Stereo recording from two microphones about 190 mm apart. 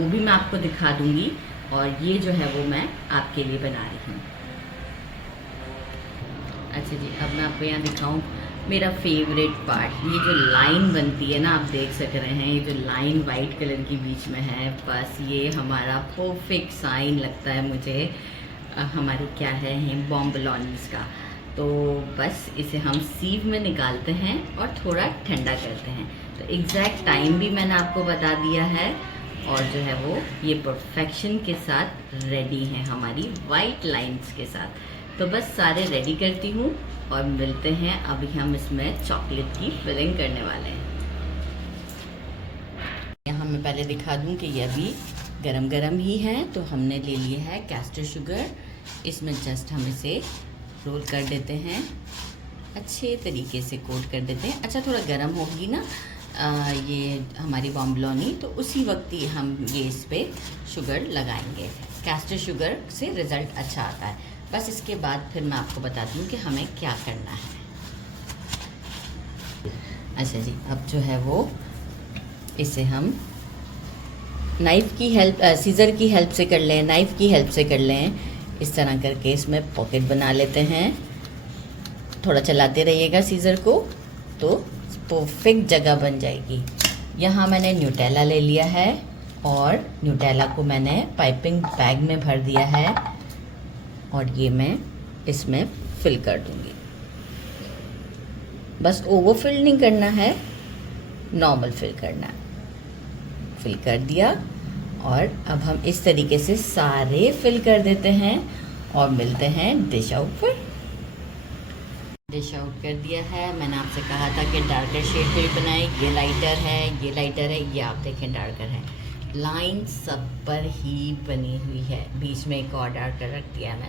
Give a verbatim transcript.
वो भी मैं आपको दिखा दूंगी। और ये जो है वो मैं आपके लिए बना रही हूँ। अच्छा जी, अब मैं आपको यहाँ दिखाऊँ मेरा फेवरेट पार्ट। ये जो लाइन बनती है ना, आप देख सक रहे हैं, ये जो लाइन वाइट कलर की बीच में है, बस ये हमारा परफेक्ट साइन लगता है मुझे हमारे क्या है बॉम्बलोनीज़ का। तो बस इसे हम सीव में निकालते हैं और थोड़ा ठंडा करते हैं। तो एग्जैक्ट टाइम भी मैंने आपको बता दिया है और जो है वो ये परफेक्शन के साथ रेडी है हमारी वाइट लाइंस के साथ। तो बस सारे रेडी करती हूँ और मिलते हैं। अभी हम इसमें चॉकलेट की फिलिंग करने वाले हैं। यहाँ मैं पहले दिखा दूँ कि ये अभी गरम गरम ही है। तो हमने ले लिया है कैस्टर शुगर, इसमें जस्ट हम इसे रोल कर देते हैं, अच्छे तरीके से कोट कर देते हैं। अच्छा, थोड़ा गरम होगी ना आ, ये हमारी बॉम्बलोनी, तो उसी वक्त ही हम ये इस पर शुगर लगाएंगे। कैस्टर शुगर से रिज़ल्ट अच्छा आता है। बस इसके बाद फिर मैं आपको बताती हूँ कि हमें क्या करना है। अच्छा जी, अब जो है वो इसे हम नाइफ़ की हेल्प सीज़र की हेल्प से कर लें, नाइफ़ की हेल्प से कर लें। इस तरह करके इसमें पॉकेट बना लेते हैं। थोड़ा चलाते रहिएगा सीज़र को, तो परफेक्ट जगह बन जाएगी। यहाँ मैंने न्यूटेला ले लिया है और न्यूटेला को मैंने पाइपिंग बैग में भर दिया है और ये मैं इसमें फिल कर दूँगी। बस ओवरफिल नहीं करना है, नॉर्मल फिल करना है। फिल कर दिया और अब हम इस तरीके से सारे फिल कर देते हैं और मिलते हैं डिश आउट पर। डिश आउट कर दिया है। मैंने आपसे कहा था कि डार्कर शेड पे बनाए। ये लाइटर है, ये लाइटर है, ये आप देखें डार्कर है। लाइन सब पर ही बनी हुई है, बीच में एक और डार्कर रख दिया है मैंने।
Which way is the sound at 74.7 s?
50° right (ahead or behind).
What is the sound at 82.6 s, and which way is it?
A woman's voice, 45° right (ahead or behind).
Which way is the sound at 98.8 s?
50° right (ahead or behind).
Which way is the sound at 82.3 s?
50° right (ahead or behind).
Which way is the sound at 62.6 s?
50° right (ahead or behind).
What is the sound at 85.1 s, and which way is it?
A woman's voice, 50° right (ahead or behind).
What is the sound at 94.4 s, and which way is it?
A woman's voice, 55° right (ahead or behind).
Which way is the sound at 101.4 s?
55° right (ahead or behind).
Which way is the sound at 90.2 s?
55° right (ahead or behind).